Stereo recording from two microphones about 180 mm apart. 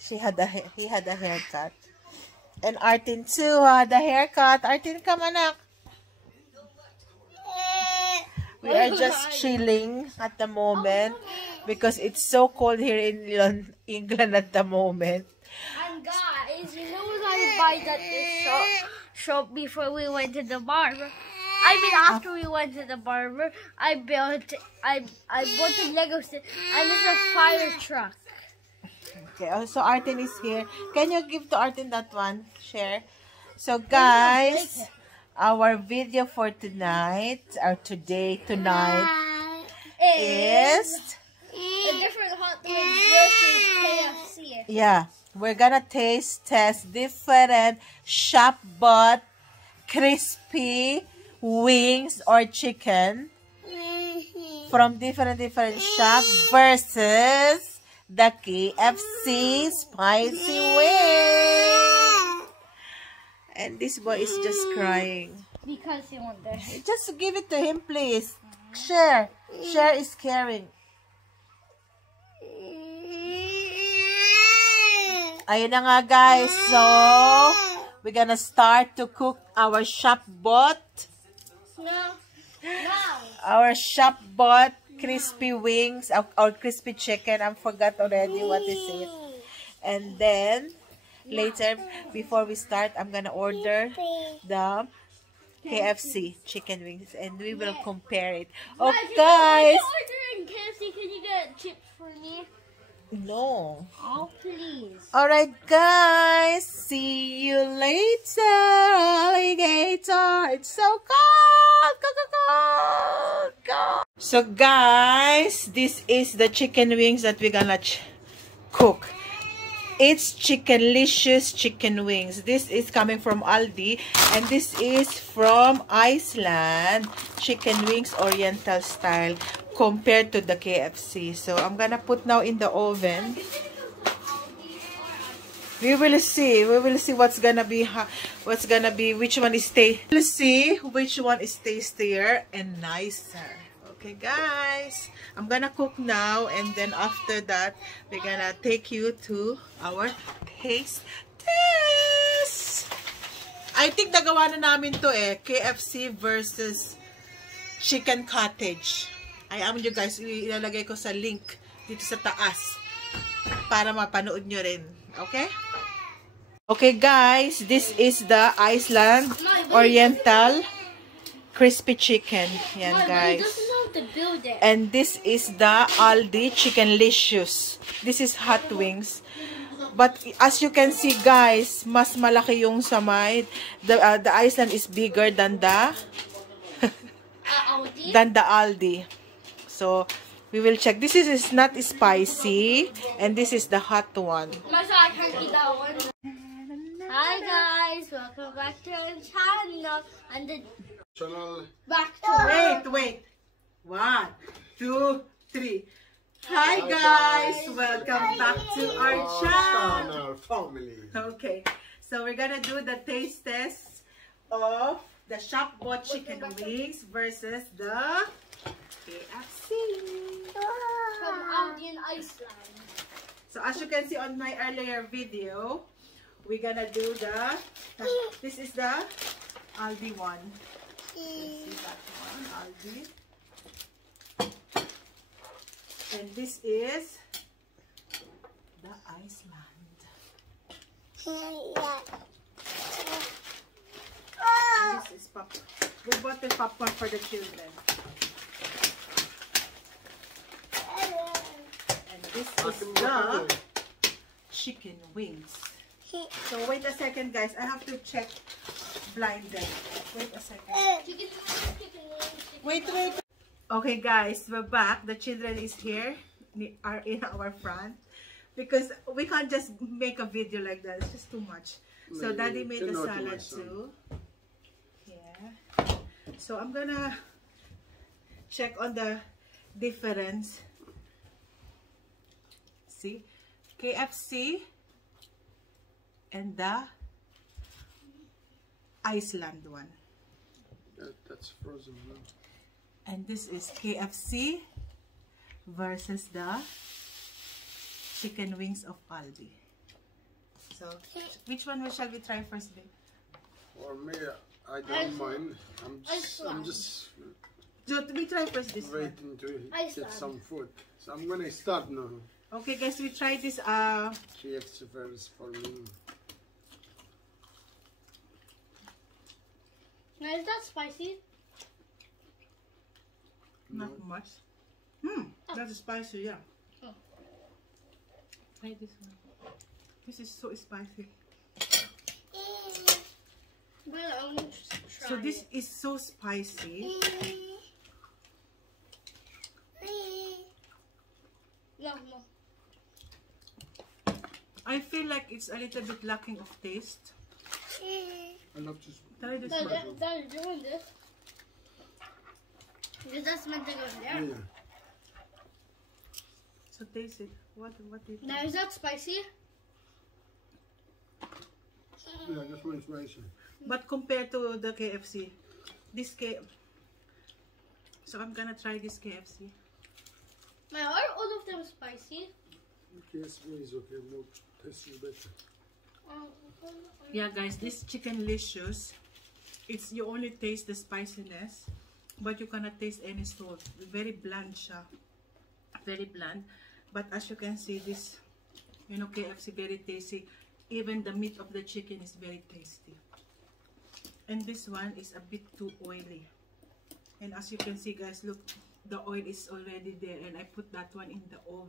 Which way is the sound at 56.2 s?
20° left (ahead or behind).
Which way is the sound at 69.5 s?
20° left (ahead or behind).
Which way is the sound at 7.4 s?
25° left (ahead or behind).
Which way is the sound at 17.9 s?
55° left (ahead or behind).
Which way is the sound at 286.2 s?
15° left (ahead or behind).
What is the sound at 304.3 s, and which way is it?
Speech, 5° right (ahead or behind).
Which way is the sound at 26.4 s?
65° left (ahead or behind).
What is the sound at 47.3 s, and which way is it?
Speech, centre (ahead or behind).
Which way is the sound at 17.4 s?
55° left (ahead or behind).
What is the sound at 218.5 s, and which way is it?
Stir, centre (ahead or behind).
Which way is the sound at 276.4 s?
10° left (ahead or behind).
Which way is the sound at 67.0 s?
5° right (ahead or behind).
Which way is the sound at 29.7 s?
5° right (ahead or behind).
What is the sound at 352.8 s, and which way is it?
Speech, 55° left (ahead or behind).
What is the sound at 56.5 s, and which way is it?
Speech, centre (ahead or behind).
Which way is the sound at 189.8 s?
10° left (ahead or behind).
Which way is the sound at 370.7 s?
55° left (ahead or behind).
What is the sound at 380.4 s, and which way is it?
Speech, 20° left (ahead or behind).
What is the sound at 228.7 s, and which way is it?
Speech, 10° left (ahead or behind).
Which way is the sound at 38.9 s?
25° left (ahead or behind).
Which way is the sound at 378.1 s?
20° left (ahead or behind).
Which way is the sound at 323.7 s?
20° left (ahead or behind).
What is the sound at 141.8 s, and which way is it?
A woman's voice, centre (ahead or behind).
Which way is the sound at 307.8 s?
15° left (ahead or behind).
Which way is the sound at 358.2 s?
50° left (ahead or behind).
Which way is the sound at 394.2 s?
15° left (ahead or behind).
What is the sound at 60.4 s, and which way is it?
Speech, 20° left (ahead or behind).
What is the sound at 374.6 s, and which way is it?
Speech, 10° right (ahead or behind).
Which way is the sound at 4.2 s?
10° left (ahead or behind).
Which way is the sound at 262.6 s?
25° left (ahead or behind).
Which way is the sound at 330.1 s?
15° left (ahead or behind).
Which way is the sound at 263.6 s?
10° left (ahead or behind).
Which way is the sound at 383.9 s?
15° left (ahead or behind).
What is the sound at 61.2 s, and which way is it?
Music, 20° left (ahead or behind).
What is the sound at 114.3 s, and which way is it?
Speech, centre (ahead or behind).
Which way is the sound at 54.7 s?
Centre (ahead or behind).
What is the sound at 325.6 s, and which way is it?
Speech, 20° left (ahead or behind).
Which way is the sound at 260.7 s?
25° right (ahead or behind).